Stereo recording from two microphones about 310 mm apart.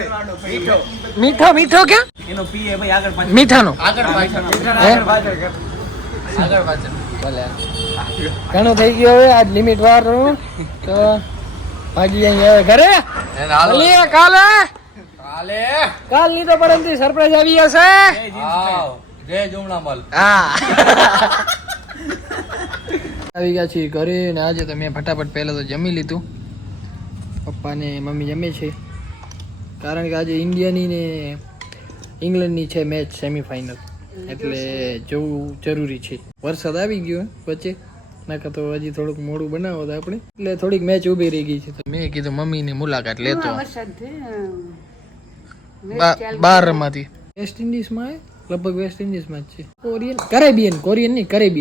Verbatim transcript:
મીઠો મીઠો ક્યાં એનો પીએ ભાઈ આગળ પાછળ મીઠાનો આગળ પાછળ આગળ પાછળ આગળ પાછળ ભલે ઘણું થઈ ગયું હવે આજ લિમિટ વાર તો ભાગી અહીંયા ઘરે હાલે કાલે કાલે કાલ ની તો પરંતુ સરપ્રાઈઝ આવી હશે હા જય જુમણામલ હા આવી ગયા છીએ ઘરે ને આજે તો મેં ફટાફટ પહેલા તો જમી લીધું પપ્પા ને મમ્મી જમે છે કારણ કે આજે ઇન્ડિયાની ને ઇંગ્લેન્ડની છે મેચ સેમીફાઇનલ એટલે જવું જરૂરી છે વરસાદ આવી ગયો વચ્ચે નાકા તો હજી થોડુંક મોડું બનાવો તો આપણે એટલે થોડીક મેચ ઊભી રહી ગઈ છે તો મેં કીધું મમ્મીની મુલાકાત લેતો બાર માંથી વેસ્ટ ઇન્ડિઝમાં લગભગ વેસ્ટ ઇન્ડિઝમાં જ છે કોરિયન કરેબિયન કોરિયન નહીં કરેબિયન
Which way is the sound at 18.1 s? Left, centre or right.
Centre.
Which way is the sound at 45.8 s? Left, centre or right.
Centre.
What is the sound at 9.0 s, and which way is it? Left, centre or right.
Speech, centre.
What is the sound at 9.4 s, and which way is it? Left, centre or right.
Speech, left.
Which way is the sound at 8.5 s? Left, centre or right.
Left.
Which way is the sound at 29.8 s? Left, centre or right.
Centre.